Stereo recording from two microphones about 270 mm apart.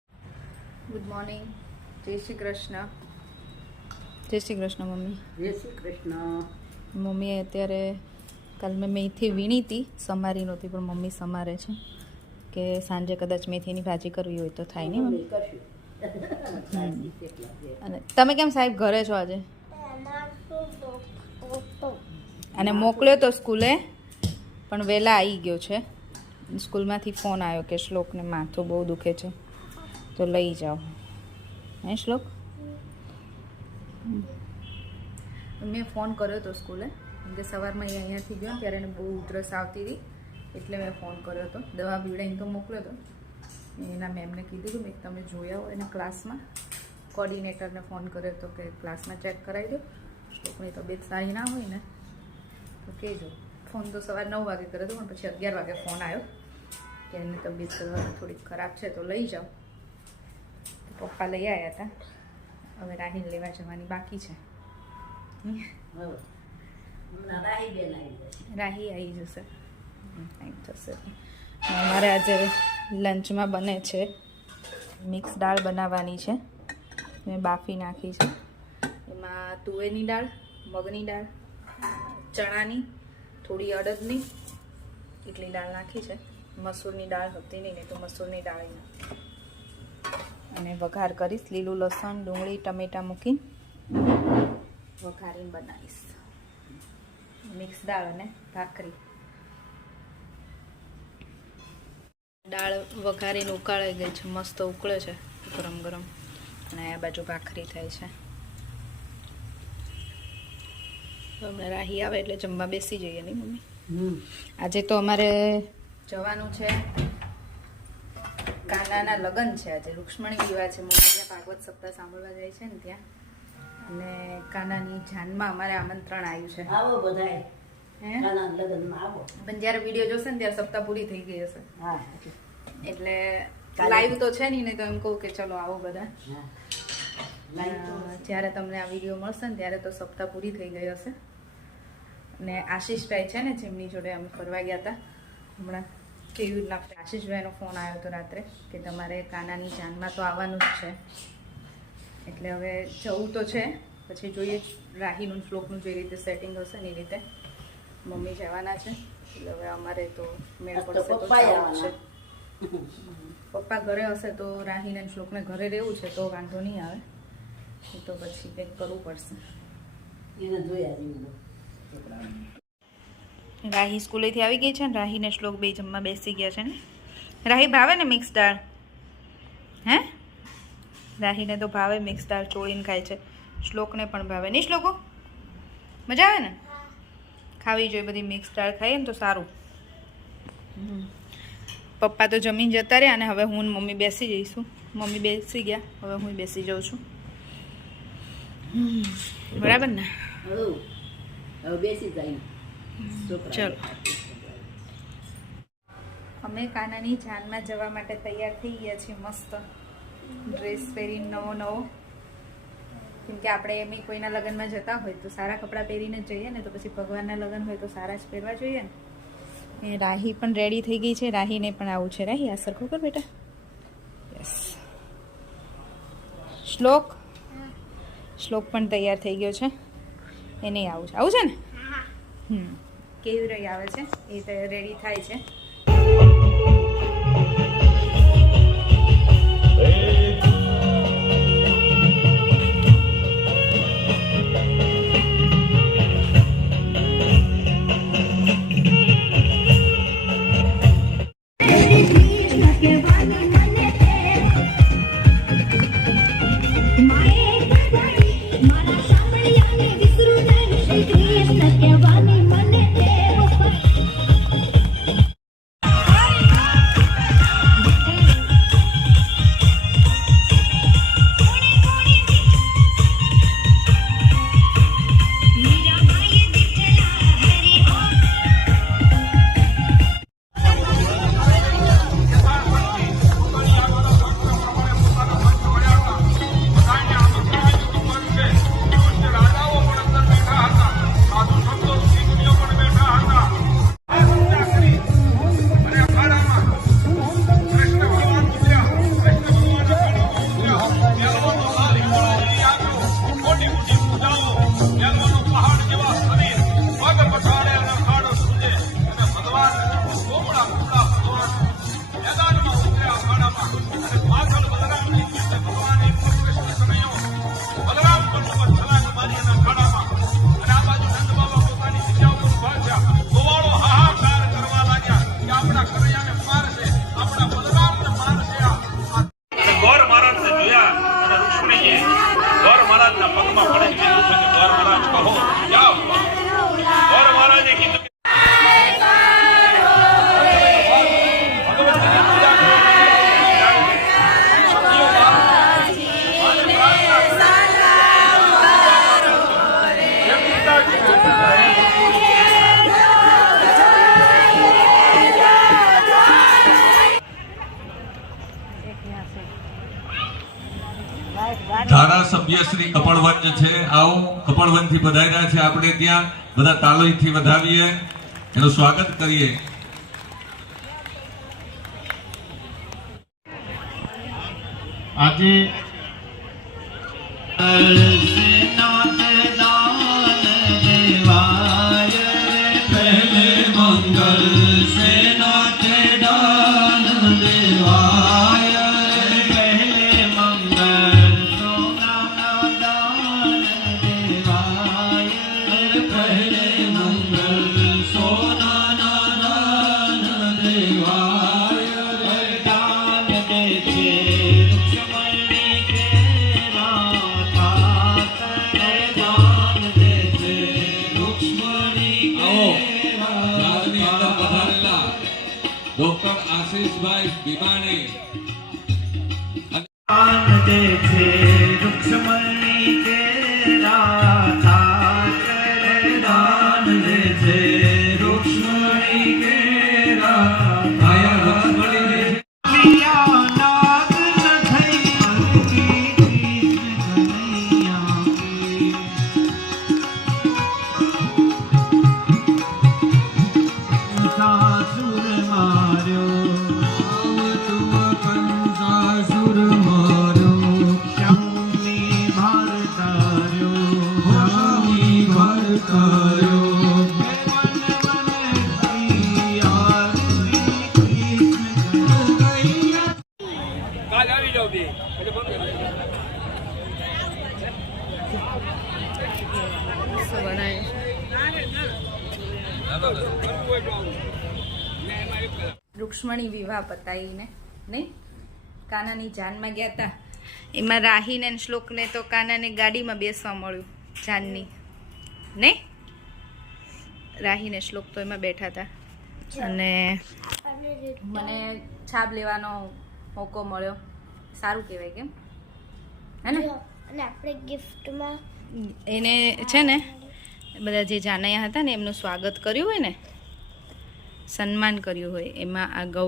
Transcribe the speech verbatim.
Good morning. જય શ્રી કૃષ્ણ. જય Shri Krishna mummy. જય શ્રી કૃષ્ણ. મમ્મીએ અત્યારે કાલ મેં મેથી વીણી હતી, સમારી નહોતી, પણ મમ્મી સમારે છે કે સાંજે કદાચ મેથીની ભાજી કરવી હોય તો થાય નહીં મમ્મી. અને તમે કેમ સાહેબ ઘરે છો આજે? અને મોકલ્યો તો સ્કૂલે, પણ વહેલા આવી ગયો છે. સ્કૂલમાંથી ફોન આવ્યો કે શ્લોકને માથું બહુ દુખે છે તો લઈ જાઓ. હે શ્લોક? મેં ફોન કર્યો હતો સ્કૂલે, કેમ કે સવારમાં એ અહીંયાથી ગયો ત્યારે એને બહુ ઉધરસ આવતી હતી, એટલે મેં ફોન કર્યો હતો. દવા પીવડાવીને તો મોકલ્યો હતો. એના મેમને કીધું કે મેં તમે જોયા હોય એના ક્લાસમાં. કોર્ડિનેટરને ફોન કર્યો હતો કે ક્લાસમાં ચેક કરાવી દો, શ્લોકની તબિયત સારી ના હોય ને તો કહેજો. ફોન તો સવારે નવ વાગે કર્યો હતો, પણ પછી અગિયાર વાગે ફોન આવ્યો કે એની તબિયત થોડીક ખરાબ છે તો લઈ જાઓ. તો પપ્પા લઈ આવ્યા હતા. હવે રાહીને લેવા જવાની બાકી છે. રાહી આવી જશે, ટાઈમ થશે. અમારે આજે લંચમાં બને છે મિક્સ દાળ બનાવવાની છે. મેં બાફી નાખી છે. એમાં તુવેરની દાળ, મગની દાળ, ચણાની, થોડી અડદની એટલી દાળ નાખી છે. મસૂરની દાળ હતી નહીં ને તો મસૂરની દાળ. અને વઘાર કરીશ, લીલું લસણ, ડુંગળી, ટમેટાં મૂકીને વઘારીને બનાવીશ. મિક્સ દાળ અને ભાખરી. દાળ વઘારીને ઉકાળાઈ ગઈ છે, મસ્ત ઉકળે છે ગરમ ગરમ. અને આ બાજુ ભાખરી થાય છે. હમણાં રાહી આવે એટલે જમવા બેસી જઈએ નહીં મમ્મી? આજે તો અમારે જવાનું છે, કાનાના લગ્ન છે આજે. રૂક્ષ્મણી વિવાહ છે. મમ્મી ત્યાં ભાગવત સપ્તાહ સાંભળવા જાય છે ને ત્યાં. અને કાનાની જાનમાં અમારે આમંત્રણ આવ્યું છે. આવો બધાય કાનાના લગ્નમાં આવો. પણ જ્યારે વિડીયો જોશે ને ત્યારે સપ્તાહ પૂરી થઈ ગઈ હશે. હા, એટલે લાઈવ તો છે નહીં, તો એમ કહું કે ચલો આવો બધા. જ્યારે તમને આ વિડીયો મળશે ને ત્યારે તો સપ્તાહ પૂરી થઈ ગઈ હશે. અને આશીષભાઈ છે ને જેમની જોડે અમે ફરવા ગયા હતા હમણાં, કેવી રીતના આશીષભાઈનો ફોન આવ્યો હતો રાત્રે કે તમારે કાનાની જાનમાં તો આવવાનું જ છે. એટલે હવે જવું તો છે, પછી જોઈએ રાહીનું શ્લોકનું જે રીતે સેટિંગ હશે ને એ રીતે. મમ્મી જવાના છે એટલે હવે અમારે તો મેળ પડશે તો જવાનું છે. પપ્પા ઘરે હશે તો રાહીને શ્લોકને ઘરે રહેવું છે તો વાંધો નહીં આવે. એ તો પછી કંઈક કરવું પડશે. રાહી સ્કૂલેથી આવી ગઈ છે ને, રાહીને શ્લોક બે જમવા બેસી ગયા છે ને. રાહી ભાવે ને મિક્સ દાળ? હે, રાહીને તો ભાવે મિક્સ દાળ, ચોળીને ખાય છે. શ્લોકને પણ ભાવે નહીં? શ્લોકો મજા આવે ને? ખાવી જોઈએ બધી મિક્સ દાળ, ખાઈએ ને તો સારું. પપ્પા તો જમીન જતા રહ્યા અને હવે હું મમ્મી બેસી જઈશું. મમ્મી બેસી ગયા, હવે હું બેસી જાઉં છું. બરાબર ને? હવે બેસી જાય. ચલો અમે કાનાની જાનમાં જવા માટે તૈયાર થઈ ગયા છીએ. મસ્ત ડ્રેસ પહેરીને નવો નવો. કેમ કે આપણે એમ કોઈના લગ્નમાં જતા હોય તો સારા કપડાં પહેરીને જ જઈએ ને, તો પછી ભગવાનના લગ્ન હોય તો સારા જ પહેરવા જોઈએ ને. એ રાહી પણ રેડી થઈ ગઈ છે. રાહીને પણ આવું છે. રાહી આ સરખું કર બેટા. યસ. શ્લોક શ્લોક પણ તૈયાર થઈ ગયો છે. એને આવું છે. આવું છે ને? હમ કેવી રહી આવે છે એ રેડી થાય છે. ધારાસભ્ય શ્રી કપડવંત છે, આવો કપડવંત થી પધાર્યા છે, આપણે ત્યાં બધા તાળીથી વધાવીએ, એનું સ્વાગત કરીએ. આજે ડોક્ટર આશીષભાઈ ભીમાણી રૂક્ષમણી કે રાધા દાન દે છે, રૂક્ષમણી કે રાધા રૂક્ષમણી રૂક્ષ્મણી વિવાહ પતાવીને નહીં કાનાની જાનમાં ગયા હતા. એમાં રાહીને શ્લોકને તો કાનાને ગાડીમાં બેસવા મળ્યું જાનની નહીં, રાહીને શ્લોક તો એમાં બેઠા હતા અને મને છાપ લેવાનો મોકો મળ્યો. સારું કહેવાય કેમ હે ને. અને આપણે ગિફ્ટમાં એને છે ને બધા જે જાનૈયા હતા ને એમનું સ્વાગત કર્યું હોય ને, સન્માન કર્યું હોય, એમાં આ ગૌ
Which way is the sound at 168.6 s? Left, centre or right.
Centre.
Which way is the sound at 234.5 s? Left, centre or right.
Centre.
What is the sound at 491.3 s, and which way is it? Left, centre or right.
A woman's voice, centre.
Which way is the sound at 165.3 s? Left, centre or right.
Centre.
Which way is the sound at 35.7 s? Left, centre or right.
Centre.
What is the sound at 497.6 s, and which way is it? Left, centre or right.
A woman's voice, centre.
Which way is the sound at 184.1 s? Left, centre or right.
Centre.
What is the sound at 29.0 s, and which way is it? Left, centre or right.
Speech, centre.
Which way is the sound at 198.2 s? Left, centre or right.
Centre.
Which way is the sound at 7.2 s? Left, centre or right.
Centre.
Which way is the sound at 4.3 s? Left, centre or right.
Centre.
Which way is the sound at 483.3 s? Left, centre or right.
Centre.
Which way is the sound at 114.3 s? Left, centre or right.
Centre.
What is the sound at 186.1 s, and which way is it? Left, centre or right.
Speech, centre.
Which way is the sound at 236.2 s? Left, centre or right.
Centre.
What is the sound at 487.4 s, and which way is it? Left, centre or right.
A woman's voice, centre.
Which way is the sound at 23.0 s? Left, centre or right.
Centre.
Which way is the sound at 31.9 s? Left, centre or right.
Centre.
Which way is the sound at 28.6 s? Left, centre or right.
Right.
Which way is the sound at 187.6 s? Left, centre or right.
Centre.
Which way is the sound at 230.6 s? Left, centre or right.
Centre.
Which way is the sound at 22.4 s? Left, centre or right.
Centre.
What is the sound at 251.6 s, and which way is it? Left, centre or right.
Music, left.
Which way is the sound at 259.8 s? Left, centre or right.
Left.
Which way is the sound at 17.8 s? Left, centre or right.
Centre.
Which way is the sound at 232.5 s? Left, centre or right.
Right.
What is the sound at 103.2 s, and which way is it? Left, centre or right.
Speech, centre.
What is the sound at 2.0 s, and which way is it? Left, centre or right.
A woman's voice, centre.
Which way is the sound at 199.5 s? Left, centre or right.
Centre.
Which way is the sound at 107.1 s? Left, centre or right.
Centre.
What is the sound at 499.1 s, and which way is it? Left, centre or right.
Speech, right.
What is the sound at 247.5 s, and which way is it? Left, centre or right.
Music, right.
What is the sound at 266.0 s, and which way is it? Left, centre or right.
Music, centre.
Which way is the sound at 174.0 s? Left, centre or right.
Centre.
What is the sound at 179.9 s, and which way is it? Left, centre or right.
A woman's voice, centre.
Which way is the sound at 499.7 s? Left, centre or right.
Centre.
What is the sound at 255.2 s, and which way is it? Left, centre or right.
Music, centre.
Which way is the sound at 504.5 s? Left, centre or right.
Centre.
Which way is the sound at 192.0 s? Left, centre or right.
Centre.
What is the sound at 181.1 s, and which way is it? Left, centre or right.
A woman's voice, centre.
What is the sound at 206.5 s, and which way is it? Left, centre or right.
A woman's voice, centre.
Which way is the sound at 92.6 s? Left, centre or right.
Centre.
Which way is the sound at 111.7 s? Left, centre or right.
Centre.